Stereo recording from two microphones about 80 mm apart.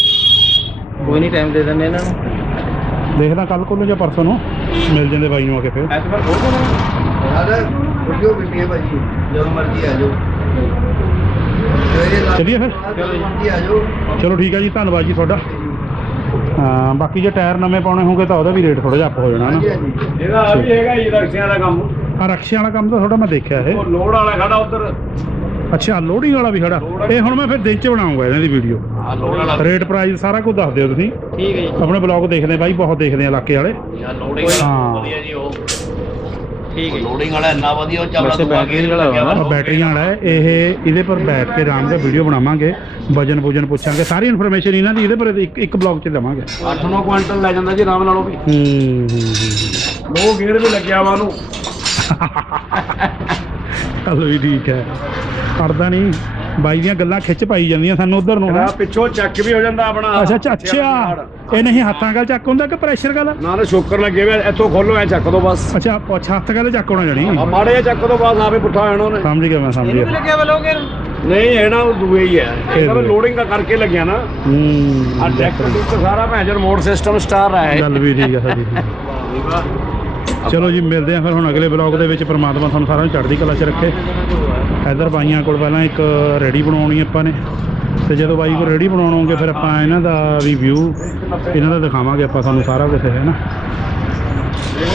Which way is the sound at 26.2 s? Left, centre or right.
Left.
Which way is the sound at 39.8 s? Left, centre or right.
Left.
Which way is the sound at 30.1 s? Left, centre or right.
Left.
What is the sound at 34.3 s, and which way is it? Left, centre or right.
A man's voice, centre.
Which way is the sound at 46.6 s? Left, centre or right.
Centre.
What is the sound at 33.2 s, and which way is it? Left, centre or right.
Speech, left.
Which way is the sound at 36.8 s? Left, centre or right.
Centre.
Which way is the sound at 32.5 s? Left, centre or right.
Left.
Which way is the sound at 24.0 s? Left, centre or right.
Centre.